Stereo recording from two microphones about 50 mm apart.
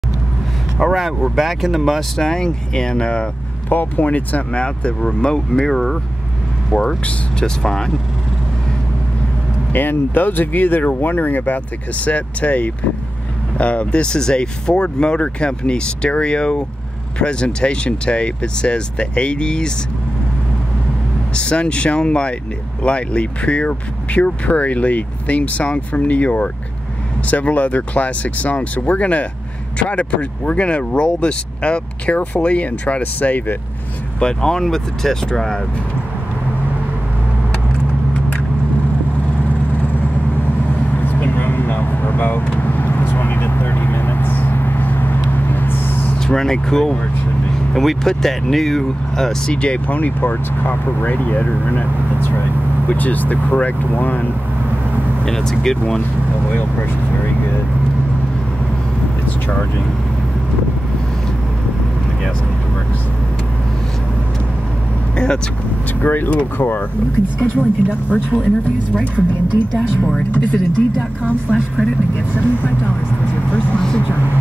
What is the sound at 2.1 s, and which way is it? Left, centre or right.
Speech, centre.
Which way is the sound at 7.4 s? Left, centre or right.
Centre.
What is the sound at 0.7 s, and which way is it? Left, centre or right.
Speech, centre.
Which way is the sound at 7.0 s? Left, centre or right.
Left.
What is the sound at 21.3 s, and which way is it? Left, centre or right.
Speech, left.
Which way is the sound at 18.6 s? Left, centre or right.
Centre.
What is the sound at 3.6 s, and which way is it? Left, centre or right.
Speech, left.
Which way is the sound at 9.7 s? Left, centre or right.
Left.